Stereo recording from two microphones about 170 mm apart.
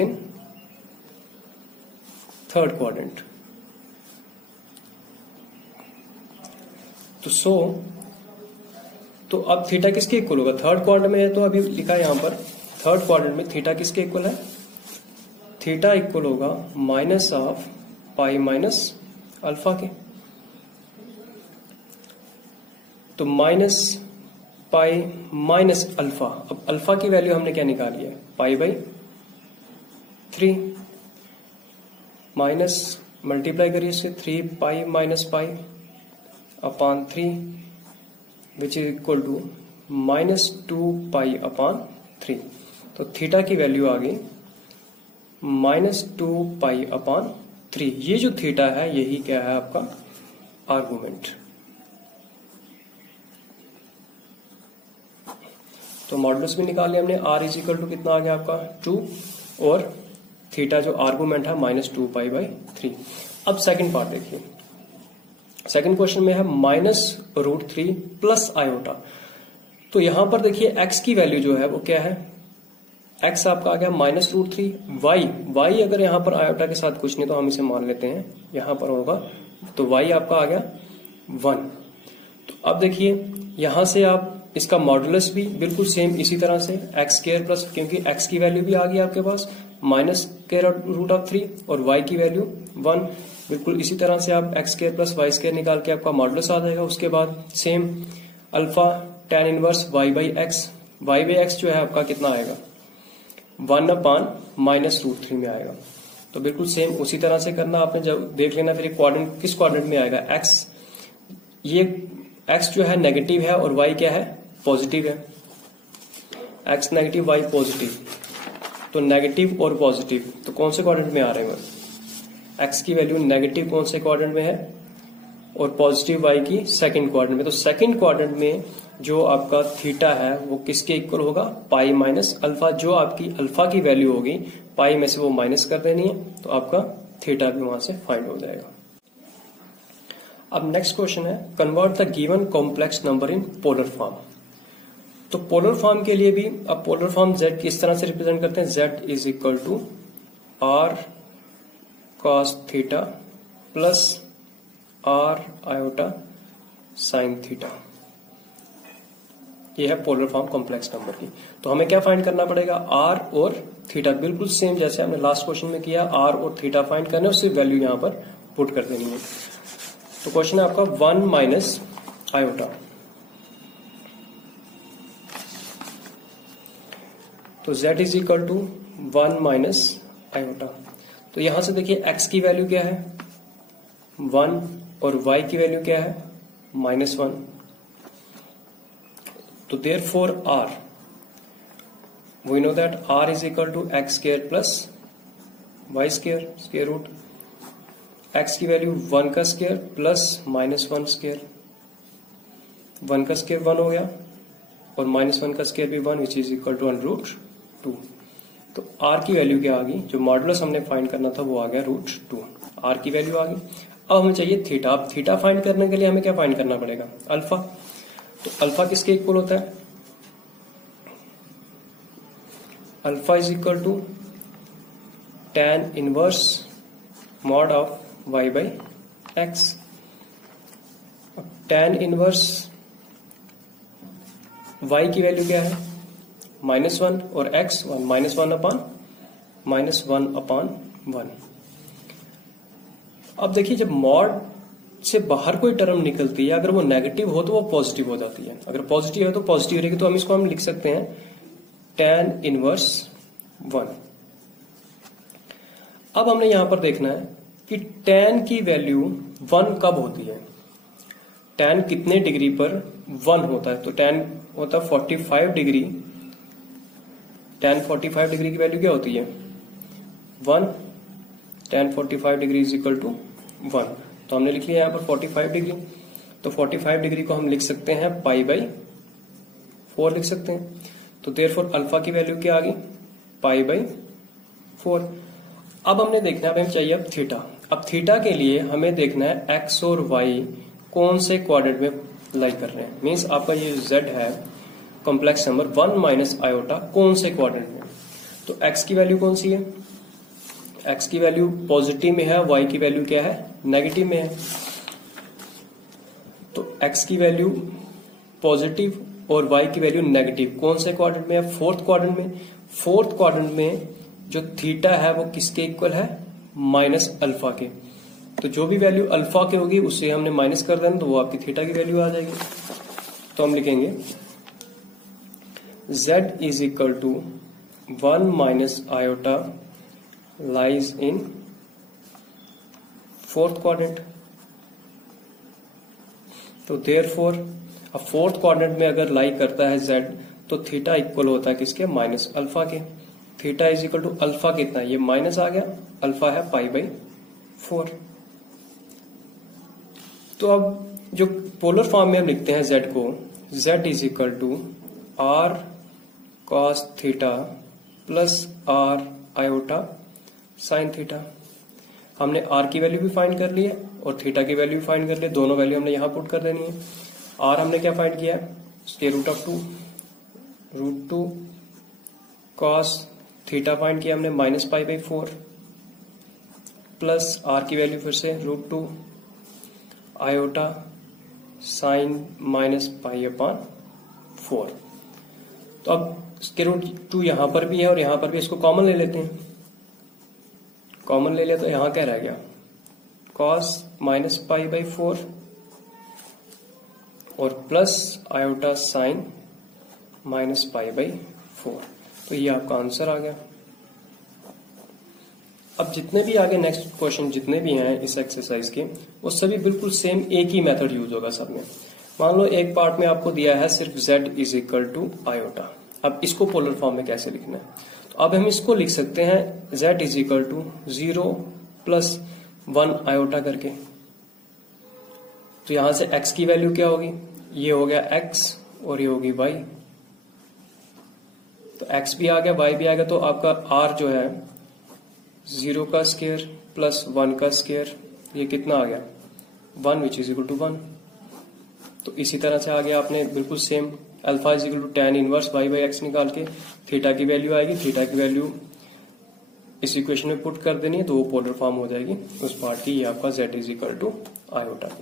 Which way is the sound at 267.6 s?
35° left (ahead or behind).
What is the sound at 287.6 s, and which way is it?
A man's voice, 35° left (ahead or behind).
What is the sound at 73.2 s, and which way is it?
Speech, 35° left (ahead or behind).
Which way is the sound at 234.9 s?
35° left (ahead or behind).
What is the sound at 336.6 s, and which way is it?
A man's voice, 40° left (ahead or behind).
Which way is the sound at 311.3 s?
35° left (ahead or behind).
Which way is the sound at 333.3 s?
35° left (ahead or behind).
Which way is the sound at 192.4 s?
40° left (ahead or behind).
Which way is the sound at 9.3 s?
40° left (ahead or behind).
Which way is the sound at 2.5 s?
40° left (ahead or behind).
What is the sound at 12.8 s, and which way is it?
Speech, 40° left (ahead or behind).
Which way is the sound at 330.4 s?
40° left (ahead or behind).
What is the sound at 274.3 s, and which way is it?
Speech, 40° left (ahead or behind).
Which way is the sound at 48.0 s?
40° left (ahead or behind).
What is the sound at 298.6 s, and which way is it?
A man's voice, 40° left (ahead or behind).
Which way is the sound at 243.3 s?
35° left (ahead or behind).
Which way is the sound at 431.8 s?
30° left (ahead or behind).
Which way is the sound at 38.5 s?
40° left (ahead or behind).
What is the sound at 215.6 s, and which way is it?
A man's voice, 30° left (ahead or behind).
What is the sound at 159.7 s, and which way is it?
A man's voice, 35° left (ahead or behind).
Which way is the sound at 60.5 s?
35° left (ahead or behind).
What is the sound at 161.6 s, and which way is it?
A man's voice, 35° left (ahead or behind).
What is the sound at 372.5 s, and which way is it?
A man's voice, 40° left (ahead or behind).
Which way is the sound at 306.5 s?
35° left (ahead or behind).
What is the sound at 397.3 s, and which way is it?
A man's voice, 40° left (ahead or behind).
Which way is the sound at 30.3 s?
40° left (ahead or behind).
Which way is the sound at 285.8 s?
30° left (ahead or behind).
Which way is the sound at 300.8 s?
35° left (ahead or behind).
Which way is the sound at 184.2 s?
40° left (ahead or behind).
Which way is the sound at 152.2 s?
35° left (ahead or behind).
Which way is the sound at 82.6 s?
40° left (ahead or behind).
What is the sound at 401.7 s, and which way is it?
Speech, 60° left (ahead or behind).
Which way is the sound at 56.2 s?
35° left (ahead or behind).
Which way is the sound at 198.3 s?
40° left (ahead or behind).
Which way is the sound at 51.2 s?
40° left (ahead or behind).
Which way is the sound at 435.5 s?
35° left (ahead or behind).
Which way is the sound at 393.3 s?
35° left (ahead or behind).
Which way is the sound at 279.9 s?
35° left (ahead or behind).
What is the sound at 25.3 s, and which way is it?
A man's voice, 40° left (ahead or behind).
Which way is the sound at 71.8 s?
40° left (ahead or behind).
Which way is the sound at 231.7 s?
40° left (ahead or behind).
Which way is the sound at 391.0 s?
40° left (ahead or behind).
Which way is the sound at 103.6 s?
35° left (ahead or behind).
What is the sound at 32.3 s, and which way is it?
A man's voice, 40° left (ahead or behind).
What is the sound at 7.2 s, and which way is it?
Speech, 40° left (ahead or behind).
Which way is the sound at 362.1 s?
35° left (ahead or behind).